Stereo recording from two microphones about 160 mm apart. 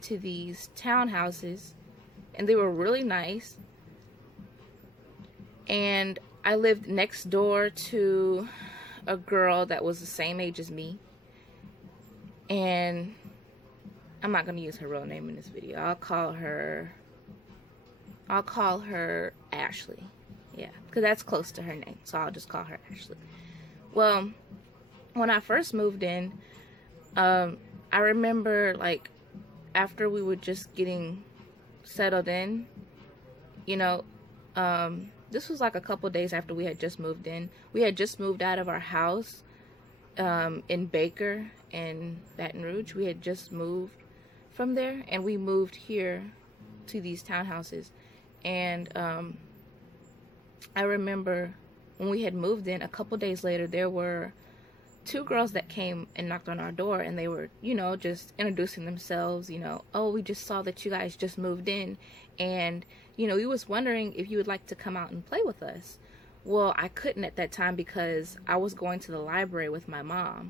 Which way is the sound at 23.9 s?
75° right (ahead or behind).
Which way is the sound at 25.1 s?
90° right.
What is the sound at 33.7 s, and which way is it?
Speech, 75° right (ahead or behind).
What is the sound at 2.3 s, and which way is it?
A woman's voice, 75° right (ahead or behind).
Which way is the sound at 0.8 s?
90° right.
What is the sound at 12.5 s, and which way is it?
A woman's voice, 90° right.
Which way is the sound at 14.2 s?
75° right (ahead or behind).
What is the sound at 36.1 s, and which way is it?
Speech, 85° right.